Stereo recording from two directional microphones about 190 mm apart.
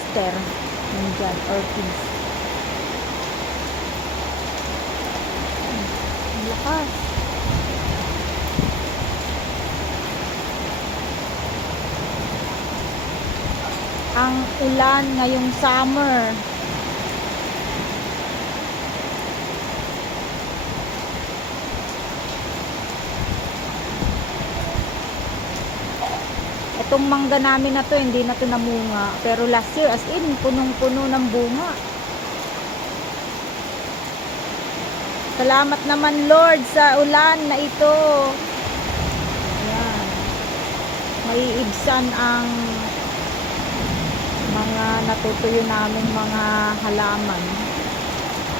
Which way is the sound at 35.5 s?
15° left (ahead or behind).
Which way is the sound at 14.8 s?
20° left (ahead or behind).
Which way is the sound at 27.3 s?
20° left (ahead or behind).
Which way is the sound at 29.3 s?
20° left (ahead or behind).